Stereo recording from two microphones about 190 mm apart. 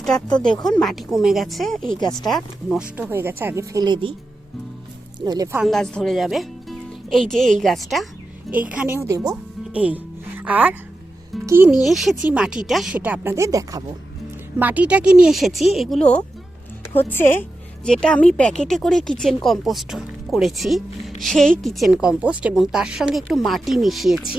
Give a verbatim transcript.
গাছটার তো দেখুন মাটি কমে গেছে, এই গাছটা নষ্ট হয়ে গেছে, আগে ফেলে দিই নইলে ফাঙ্গাস ধরে যাবে। এই যে এই গাছটা এইখানেও দেব। এই আর কি নিয়ে এসেছি মাটিটা সেটা আপনাদের দেখাবো। মাটিটা কি নিয়ে এসেছি, এগুলো হচ্ছে যেটা আমি প্যাকেটে করে কিচেন কম্পোস্ট করেছি সেই কিচেন কম্পোস্ট, এবং তার সঙ্গে একটু মাটি মিশিয়েছি।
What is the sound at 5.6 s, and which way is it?
Speech, 5° left (ahead or behind).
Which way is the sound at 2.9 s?
10° right (ahead or behind).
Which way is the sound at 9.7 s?
5° right (ahead or behind).